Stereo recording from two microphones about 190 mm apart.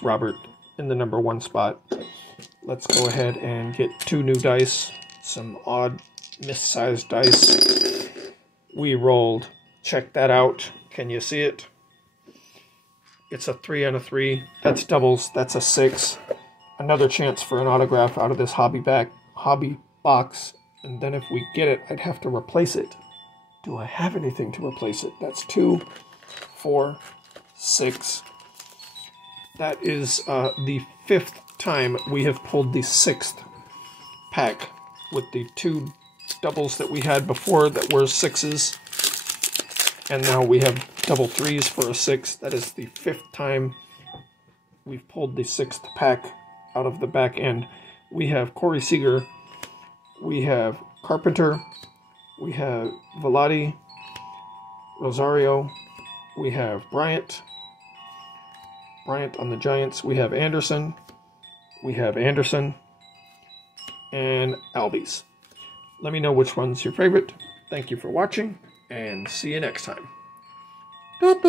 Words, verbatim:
Robert in the number one spot. Let's go ahead and get two new dice, some odd missized dice. We rolled. Check that out. Can you see it? It's a three and a three. That's doubles. That's a six. Another chance for an autograph out of this hobby back hobby box. And then if we get it, I'd have to replace it. Do I have anything to replace it? That's two, four, six. That is uh, the fifth time we have pulled the sixth pack with the two doubles that we had before that were sixes. And now we have double threes for a six. That is the fifth time we've pulled the sixth pack out of the back end. We have Corey Seager. We have Carpenter. We have Velati. Rosario. We have Bryant. Bryant on the Giants. We have Anderson. We have Anderson. And Albies. Let me know which one's your favorite. Thank you for watching, and see you next time.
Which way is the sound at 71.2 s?
5° right (ahead or behind).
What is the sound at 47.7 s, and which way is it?
Speech, 10° left (ahead or behind).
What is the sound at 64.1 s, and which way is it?
Speech, 20° left (ahead or behind).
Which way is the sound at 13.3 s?
5° left (ahead or behind).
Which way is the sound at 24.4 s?
25° left (ahead or behind).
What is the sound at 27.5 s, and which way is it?
Speech, 30° left (ahead or behind).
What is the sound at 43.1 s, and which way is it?
Speech, 10° left (ahead or behind).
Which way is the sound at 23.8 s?
5° left (ahead or behind).